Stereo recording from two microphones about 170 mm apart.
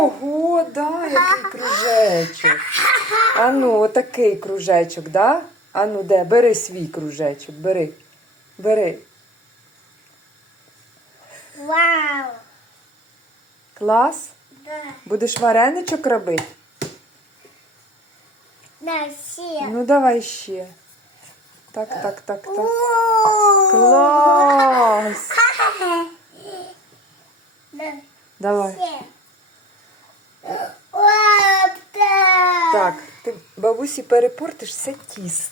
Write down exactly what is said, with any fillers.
Ого, да, який кружечок. А ну, отакий кружечок, да? А ну, де? Бери свій кружечок, бери. Бери. Вау! Клас? Да. Будеш вареничок робити? Да, ще. Ну, давай ще. Так, так, так, так. Клас! Давай. Так, ти бабусі перепортиш все тісто.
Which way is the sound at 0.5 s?
5° left (ahead or behind).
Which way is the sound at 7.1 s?
10° left (ahead or behind).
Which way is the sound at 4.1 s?
10° left (ahead or behind).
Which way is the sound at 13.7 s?
5° left (ahead or behind).